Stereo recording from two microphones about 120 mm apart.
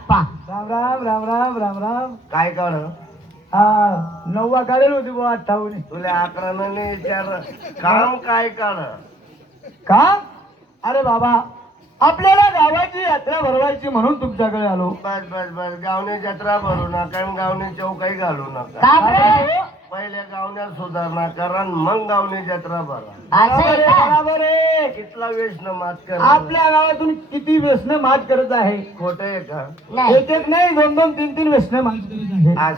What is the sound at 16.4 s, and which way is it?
A man's voice, 30° left (ahead or behind).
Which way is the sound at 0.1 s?
35° left (ahead or behind).